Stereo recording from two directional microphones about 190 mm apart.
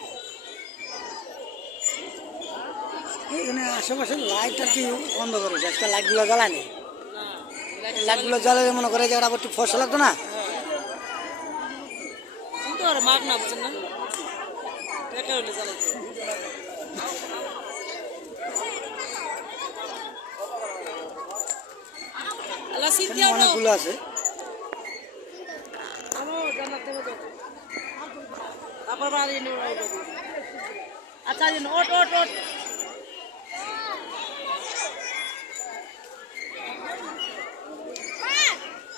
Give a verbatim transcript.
এখানে আশেপাশে লাইট আর কি বন্ধ করেছে, আজকে লাইটগুলো জ্বালায়নি। লাইটগুলো জ্বালালে মনে করে যে আবার একটু ফসল লাগতো না। মাগ না বুঝছেন না, দেখা হলে জ্বালাতে অনেকগুলো আছে। আচ্ছা ওট ওট ওট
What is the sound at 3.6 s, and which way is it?
Speech, 25° left (ahead or behind).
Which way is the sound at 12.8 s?
40° right (ahead or behind).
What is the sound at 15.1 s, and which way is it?
Speech, 40° right (ahead or behind).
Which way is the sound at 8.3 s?
Centre (ahead or behind).